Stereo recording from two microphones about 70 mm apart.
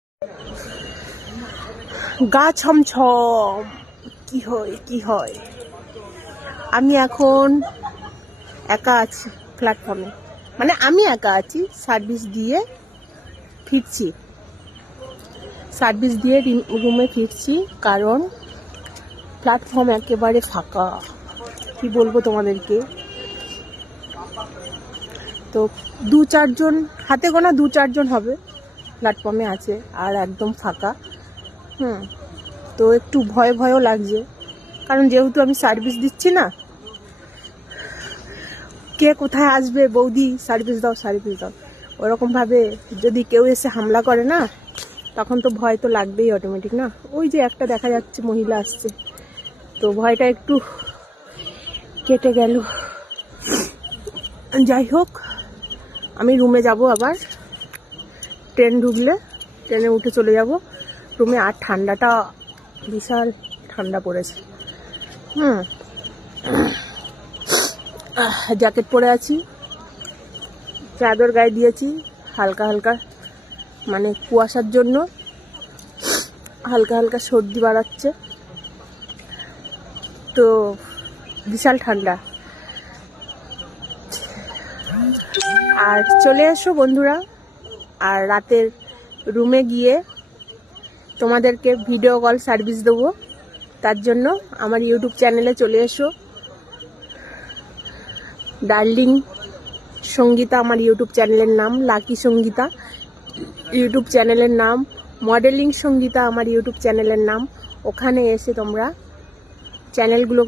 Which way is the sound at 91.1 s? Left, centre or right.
Right.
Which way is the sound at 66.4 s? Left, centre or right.
Right.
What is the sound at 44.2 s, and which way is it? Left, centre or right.
Speech, right.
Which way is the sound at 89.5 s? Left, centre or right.
Right.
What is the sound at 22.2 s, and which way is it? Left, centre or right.
Speech, right.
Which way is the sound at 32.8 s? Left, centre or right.
Right.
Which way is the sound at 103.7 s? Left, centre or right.
Right.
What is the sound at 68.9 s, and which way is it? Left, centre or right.
Speech, right.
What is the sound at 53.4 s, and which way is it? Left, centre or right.
Wild animals, right.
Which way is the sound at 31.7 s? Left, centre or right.
Right.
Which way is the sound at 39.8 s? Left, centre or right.
Right.